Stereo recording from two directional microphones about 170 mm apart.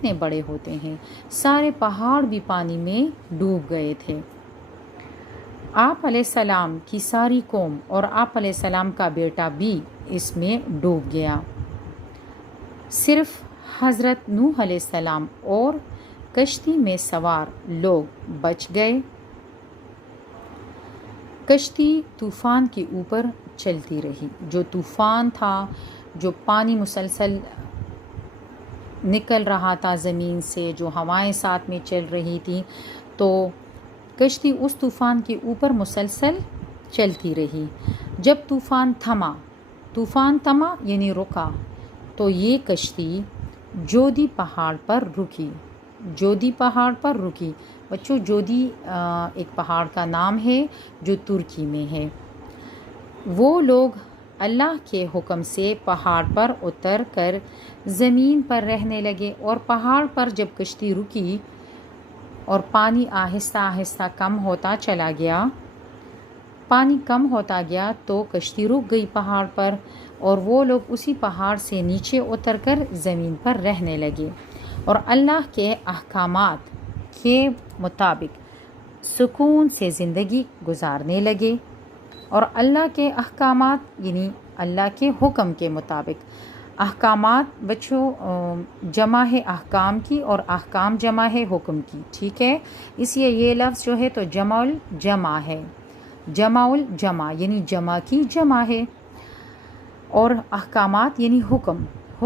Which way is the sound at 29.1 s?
25° left (ahead or behind).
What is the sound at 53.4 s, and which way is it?
Speech, 25° left (ahead or behind).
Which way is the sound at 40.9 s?
15° left (ahead or behind).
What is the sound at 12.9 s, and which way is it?
A woman's voice, 25° left (ahead or behind).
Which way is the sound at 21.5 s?
25° left (ahead or behind).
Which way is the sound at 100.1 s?
20° left (ahead or behind).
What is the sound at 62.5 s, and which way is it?
A woman's voice, 20° left (ahead or behind).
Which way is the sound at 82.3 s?
20° left (ahead or behind).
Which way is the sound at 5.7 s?
25° left (ahead or behind).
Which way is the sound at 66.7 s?
25° left (ahead or behind).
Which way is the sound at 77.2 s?
15° left (ahead or behind).